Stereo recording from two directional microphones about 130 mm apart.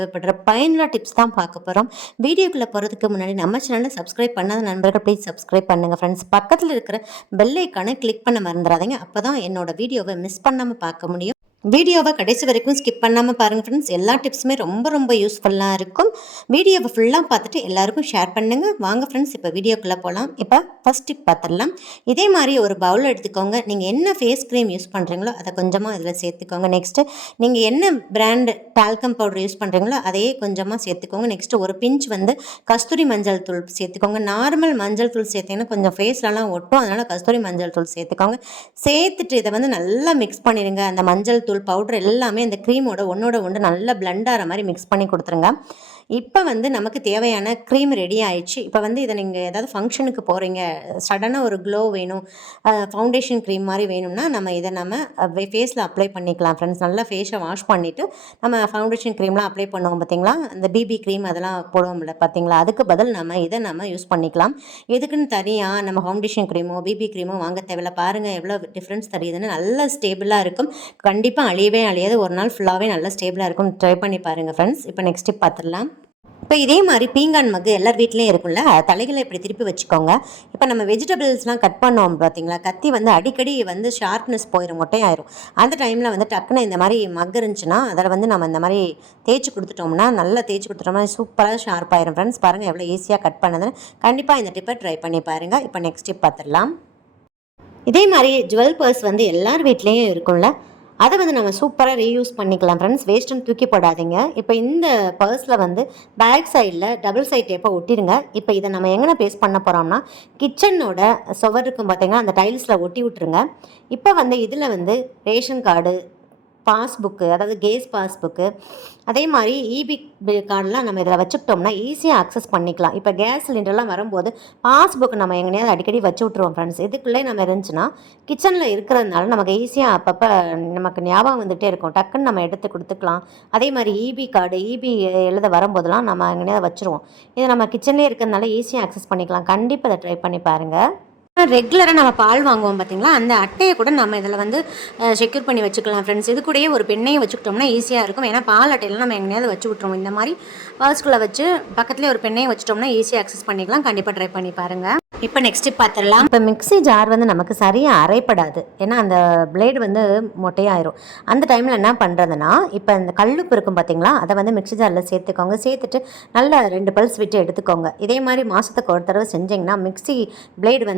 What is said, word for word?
படுற பயனுள்ள டிப்ஸ் தான் பார்க்க போகிறோம். வீடியோக்குள்ளே போகிறதுக்கு முன்னாடி நம்ம சேனலை சப்ஸ்கிரைப் பண்ணாத நண்பர்கள் ப்ளீஸ் சப்ஸ்கிரைப் பண்ணுங்கள் ஃப்ரெண்ட்ஸ். பக்கத்தில் இருக்கிற பெல் ஐக்கானை கிளிக் பண்ண மறந்துடாதீங்க. அப்போ தான் என்னோட வீடியோவை மிஸ் பண்ணாமல் பார்க்க முடியும். வீடியோவை கடைசி வரைக்கும் ஸ்கிப் பண்ணாமல் பாருங்கள் ஃப்ரெண்ட்ஸ். எல்லா டிப்ஸுமே ரொம்ப ரொம்ப யூஸ்ஃபுல்லாக இருக்கும். வீடியோவை ஃபுல்லாக பார்த்துட்டு எல்லாருக்கும் ஷேர் பண்ணுங்கள். வாங்க ஃப்ரெண்ட்ஸ், இப்போ வீடியோக்குள்ளே போகலாம். இப்போ ஃபஸ்ட் டிப் பார்த்துடலாம். இதே மாதிரி ஒரு பவுல் எடுத்துக்கோங்க. நீங்கள் என்ன ஃபேஸ் க்ரீம் யூஸ் பண்ணுறீங்களோ அதை கொஞ்சமாக இதில் சேர்த்துக்கோங்க. நெக்ஸ்ட்டு நீங்கள் என்ன பிராண்டு டால்கம் பவுடர் யூஸ் பண்ணுறீங்களோ அதையே கொஞ்சமாக சேர்த்துக்கோங்க. நெக்ஸ்ட்டு ஒரு பிஞ்ச் வந்து கஸ்தூரி மஞ்சள் தூள் சேர்த்துக்கோங்க. நார்மல் மஞ்சள் தூள் சேர்த்திங்கன்னா கொஞ்சம் ஃபேஸ்லலாம் ஒட்டும், அதனால் கஸ்தூரி மஞ்சள் தூள் சேர்த்துக்கோங்க. சேர்த்துட்டு இதை வந்து நல்லா மிக்ஸ் பண்ணிடுங்க. அந்த மஞ்சள் தூள் பவுடர் எல்லாமே இந்த க்ரீமோட ஒன்றோட ஒன்று நல்லா பிளண்ட் ஆகிற மாதிரி மிக்ஸ் பண்ணி கொடுத்துருங்க. இப்போ வந்து நமக்கு தேவையான க்ரீம் ரெடி ஆயிடுச்சு. இப்போ வந்து இதை நீங்கள் ஏதாவது ஃபங்க்ஷனுக்கு போகிறீங்க, சடனாக ஒரு க்ளோ வேணும், ஃபவுண்டேஷன் க்ரீம் மாதிரி வேணும்னா நம்ம இதை நம்ம ஃபேஸில் அப்ளை பண்ணிக்கலாம் ஃப்ரெண்ட்ஸ். நல்லா ஃபேஸை வாஷ் பண்ணிவிட்டு நம்ம ஃபவுண்டேஷன் க்ரீம்லாம் அப்ளை பண்ணுவோம் பார்த்தீங்களா, இந்த பிபி க்ரீம் அதெல்லாம் போடுவோம்ல பார்த்தீங்களா, அதுக்கு பதில் நம்ம இதை நம்ம யூஸ் பண்ணிக்கலாம். எதுக்குன்னு தனியாக நம்ம ஃபவுண்டேஷன் க்ரீமோ பிபி க்ரீமோ வாங்க தேவையில்ல. பாருங்கள் எவ்வளோ டிஃப்ரென்ஸ் தெரியுதுன்னு. நல்லா ஸ்டேபிளாக இருக்கும், கண்டிப்பாக அழியவே அழியாது, ஒரு நாள் ஃபுல்லாகவே நல்லா ஸ்டேபிளாக இருக்கும். ட்ரை பண்ணி பாருங்கள் ஃப்ரெண்ட்ஸ். இப்போ நெக்ஸ்ட் டிப் பார்த்துடலாம். இப்போ இதே மாதிரி பீங்கான் மக்கு எல்லார் வீட்லேயும் இருக்கும்ல, தலைகளை இப்படி திருப்பி வச்சுக்கோங்க. இப்போ நம்ம வெஜிடபிள்ஸ்லாம் கட் பண்ணோம் பார்த்தீங்களா, கத்தி வந்து அடிக்கடி வந்து ஷார்ப்னஸ் போயிடும், மொட்டையாயிரும். அந்த டைமில் வந்து டக்குன்னு இந்த மாதிரி மக் இருந்துச்சுன்னா அதில் வந்து நம்ம இந்த மாதிரி தேய்ச்சி கொடுத்துட்டோம்னா, நல்லா தேய்ச்சி கொடுத்துட்டோம்னா சூப்பராக ஷார்ப்பாயிரும் ஃப்ரெண்ட்ஸ். பாருங்கள் எவ்வளோ ஈஸியாக கட் பண்ணதுன்னு. கண்டிப்பாக இந்த டிப்பை ட்ரை பண்ணி பாருங்கள். இப்போ நெக்ஸ்ட் டிப் பார்த்துடலாம். இதே மாதிரி ஜுவல் பர்ஸ் வந்து எல்லார் வீட்லேயும் இருக்கும்ல, அதை வந்து நம்ம சூப்பராக ரீயூஸ் பண்ணிக்கலாம் ஃப்ரெண்ட்ஸ். வேஸ்ட்டுன்னு தூக்கி போடாதீங்க. இப்போ இந்த பர்ஸில் வந்து பேக் சைடில் டபுள் சைட் டேப்பை ஒட்டிடுங்க. இப்போ இதை நம்ம எங்கே பேஸ்ட் பண்ண போகிறோம்னா கிச்சனோட சுவர் இருக்கும் பார்த்தீங்கன்னா, அந்த டைல்ஸில் ஒட்டி விட்டுருங்க. இப்போ வந்து இதில் வந்து ரேஷன் கார்டு, பாஸ்புக்கு, அதாவது கேஸ் பாஸ்புக்கு, அதே மாதிரி இபி கார்டெலாம் நம்ம இதில் வச்சுக்கிட்டோம்னா ஈஸியாக அக்சஸ் பண்ணிக்கலாம். இப்போ கேஸ் சிலிண்டர்லாம் வரும்போது பாஸ்புக் நம்ம எங்கேயாவது அடிக்கடி வச்சு விட்ருவோம் ஃப்ரெண்ட்ஸ். இதுக்குள்ளே நம்ம இருந்துச்சுன்னா கிச்சனில் இருக்கிறதுனால நமக்கு ஈஸியாக அப்பப்போ நமக்கு ஞாபகம் வந்துகிட்டே இருக்கும், டக்குன்னு நம்ம எடுத்து கொடுத்துக்கலாம். அதே மாதிரி இபி கார்டு இபி எழுத வரும்போதெல்லாம் நம்ம எங்கேயாவது வச்சுருவோம். இது நம்ம கிச்சன்லேயே இருக்கிறதுனால ஈஸியாக அக்சஸ் பண்ணிக்கலாம். கண்டிப்பாக அதை ட்ரை பண்ணி பாருங்கள். ரெகுலராக நம்ம பால் வாங்குவோம் பார்த்தீங்களா, அந்த அட்டையை கூட நம்ம இதில் வந்து செக்யூர் பண்ணி வச்சுக்கலாம் ஃப்ரெண்ட்ஸ். இது கூடயே ஒரு பெண்ணையை வச்சுக்கிட்டோம்னா ஈஸியாக இருக்கும். ஏன்னா பால் அட்டையில் நம்ம எங்கேயாவது வச்சு விட்ருவோம். இந்த மாதிரி பர்ஸ்குள்ளே வச்சு பக்கத்துலேயே ஒரு பெண்ணையை வச்சுட்டோம்னா ஈஸியாக அக்சஸ் பண்ணிக்கலாம். கண்டிப்பாக ட்ரை பண்ணி பாருங்கள். இப்போ நெக்ஸ்ட் பார்த்துடலாம். இப்போ மிக்ஸி ஜார் வந்து நமக்கு சரியாக அரைப்படாது, ஏன்னா அந்த பிளேடு வந்து மொட்டையாயிரும். அந்த டைமில் என்ன பண்ணுறதுன்னா, இப்போ இந்த கல்லுப்பு இருக்கும் பார்த்தீங்களா, அதை வந்து மிக்ஸி ஜாரில் சேர்த்துக்கோங்க. சேர்த்துட்டு நல்லா ரெண்டு பல்ஸ் விட்டு எடுத்துக்கோங்க. இதே மாதிரி மாதத்துக்கு ஒரு தடவை செஞ்சிங்கன்னா மிக்ஸி பிளேடு வந்து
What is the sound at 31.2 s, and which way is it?
Speech, 35° right (ahead or behind).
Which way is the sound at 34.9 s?
50° right (ahead or behind).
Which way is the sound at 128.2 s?
35° right (ahead or behind).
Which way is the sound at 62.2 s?
55° right (ahead or behind).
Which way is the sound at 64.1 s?
55° right (ahead or behind).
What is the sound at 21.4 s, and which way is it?
A woman's voice, 55° right (ahead or behind).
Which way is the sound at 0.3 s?
50° right (ahead or behind).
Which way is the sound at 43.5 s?
50° right (ahead or behind).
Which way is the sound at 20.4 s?
55° right (ahead or behind).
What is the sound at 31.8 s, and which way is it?
A woman's voice, 55° right (ahead or behind).